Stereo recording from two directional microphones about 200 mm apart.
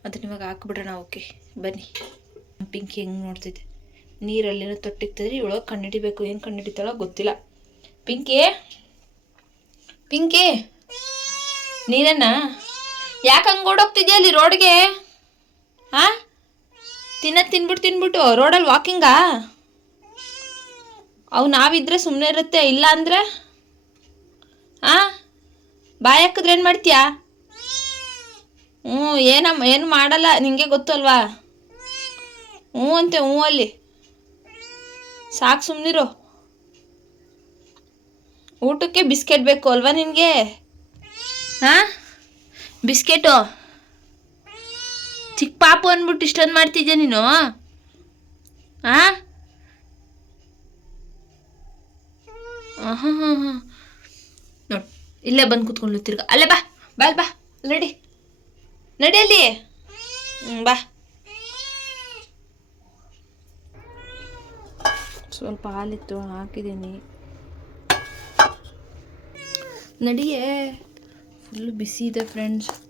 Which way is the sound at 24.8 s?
Centre (ahead or behind).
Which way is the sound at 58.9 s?
5° left (ahead or behind).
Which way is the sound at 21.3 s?
Centre (ahead or behind).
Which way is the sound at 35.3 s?
Centre (ahead or behind).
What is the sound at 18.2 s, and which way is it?
A woman's voice, centre (ahead or behind).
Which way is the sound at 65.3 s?
Centre (ahead or behind).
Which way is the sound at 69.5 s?
10° right (ahead or behind).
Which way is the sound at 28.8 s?
Centre (ahead or behind).